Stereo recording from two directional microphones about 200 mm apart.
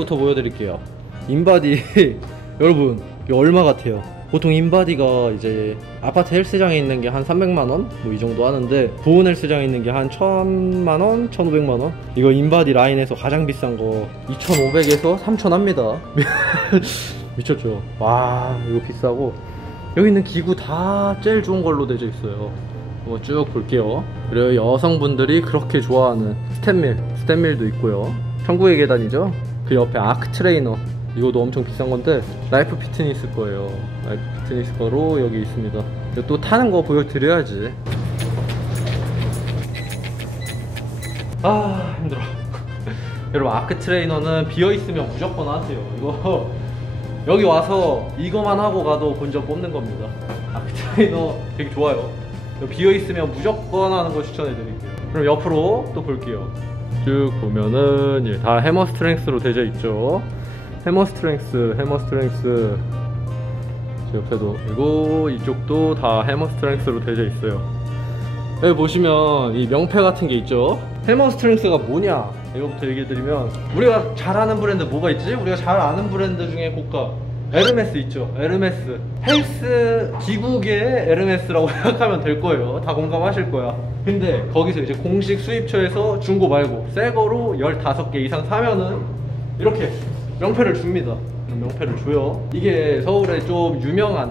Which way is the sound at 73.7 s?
Centre (ahead or behind).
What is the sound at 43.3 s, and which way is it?
Speech, 5° right (ahead or behind).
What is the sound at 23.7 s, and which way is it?
Speech, 25° right (ahead or behind).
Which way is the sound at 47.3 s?
Centre (ahead or behind).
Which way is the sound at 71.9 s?
15° right (ahead or behind).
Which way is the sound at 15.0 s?
20° right (ahead or behind).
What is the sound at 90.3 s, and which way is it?
Speech, 5° right (ahead or behind).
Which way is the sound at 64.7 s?
5° right (ahead or behind).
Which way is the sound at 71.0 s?
55° right (ahead or behind).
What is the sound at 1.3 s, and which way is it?
A man's voice, 45° right (ahead or behind).